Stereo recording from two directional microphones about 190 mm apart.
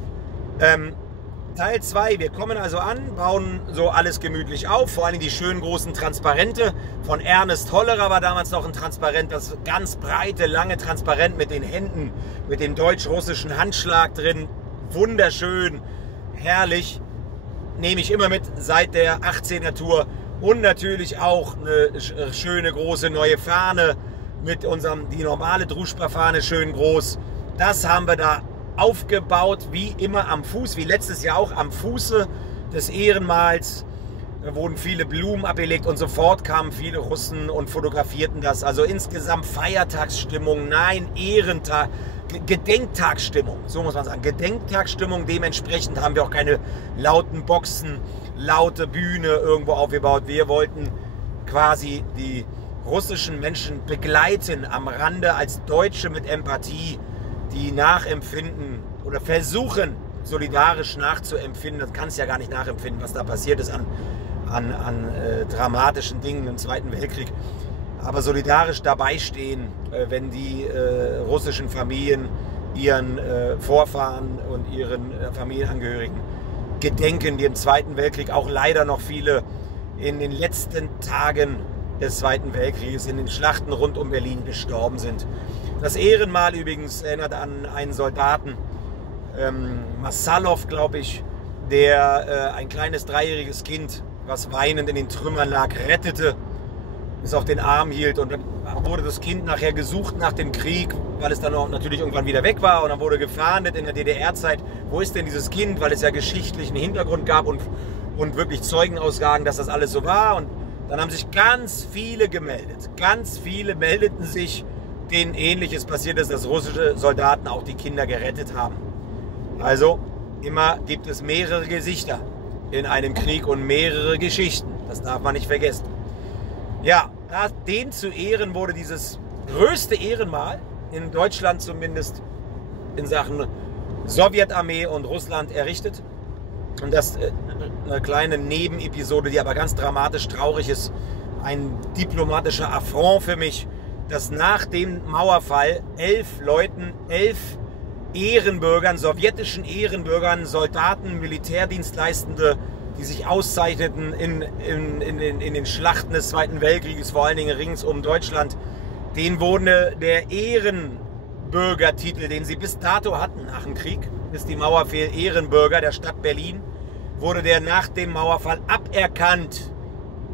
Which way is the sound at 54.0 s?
20° right (ahead or behind).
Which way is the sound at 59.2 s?
15° right (ahead or behind).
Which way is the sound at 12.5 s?
15° right (ahead or behind).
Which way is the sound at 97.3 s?
20° right (ahead or behind).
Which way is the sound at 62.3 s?
15° right (ahead or behind).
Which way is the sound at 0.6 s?
15° right (ahead or behind).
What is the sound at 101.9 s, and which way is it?
Speech, 15° right (ahead or behind).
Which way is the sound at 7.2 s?
10° right (ahead or behind).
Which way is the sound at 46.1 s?
15° right (ahead or behind).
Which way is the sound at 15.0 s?
15° right (ahead or behind).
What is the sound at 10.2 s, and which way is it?
Speech, 15° right (ahead or behind).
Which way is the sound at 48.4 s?
15° right (ahead or behind).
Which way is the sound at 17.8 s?
15° right (ahead or behind).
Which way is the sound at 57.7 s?
15° right (ahead or behind).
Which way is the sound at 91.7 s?
15° right (ahead or behind).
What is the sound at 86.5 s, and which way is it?
Speech, 15° right (ahead or behind).